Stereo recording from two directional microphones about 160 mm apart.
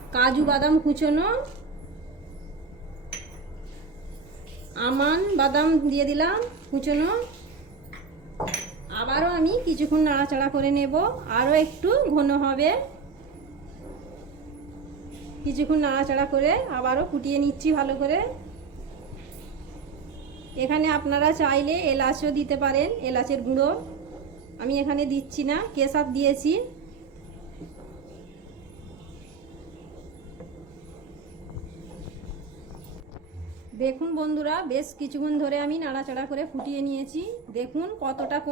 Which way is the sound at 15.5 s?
90° right.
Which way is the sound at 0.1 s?
75° right (ahead or behind).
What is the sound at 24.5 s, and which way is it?
A woman's voice, 75° right (ahead or behind).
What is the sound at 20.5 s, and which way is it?
A woman's voice, 90° right.